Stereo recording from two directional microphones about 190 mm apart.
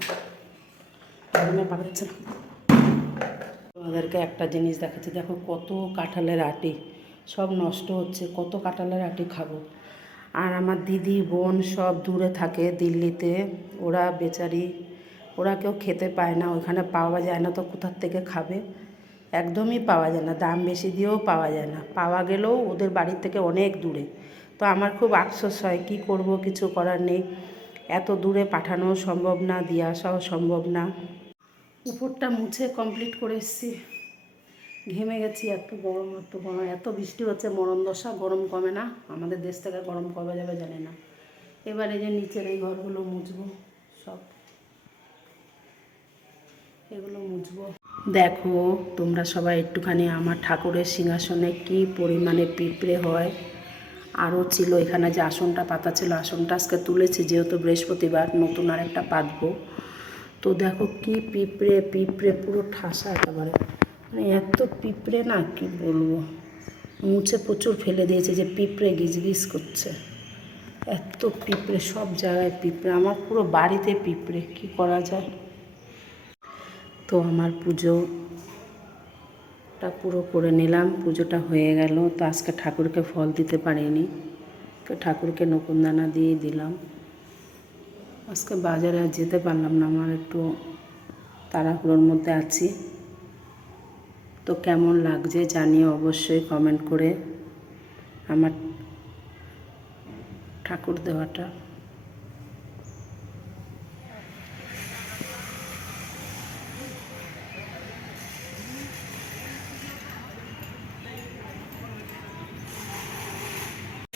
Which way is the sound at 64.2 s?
45° right (ahead or behind).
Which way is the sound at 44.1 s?
15° left (ahead or behind).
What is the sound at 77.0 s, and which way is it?
Speech, 5° right (ahead or behind).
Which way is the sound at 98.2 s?
5° right (ahead or behind).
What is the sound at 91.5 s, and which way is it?
A woman's voice, 10° right (ahead or behind).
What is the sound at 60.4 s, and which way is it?
A woman's voice, centre (ahead or behind).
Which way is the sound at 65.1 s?
20° right (ahead or behind).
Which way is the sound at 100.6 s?
Centre (ahead or behind).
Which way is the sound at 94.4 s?
5° right (ahead or behind).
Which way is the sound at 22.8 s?
5° right (ahead or behind).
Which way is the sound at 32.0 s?
Centre (ahead or behind).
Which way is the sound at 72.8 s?
5° right (ahead or behind).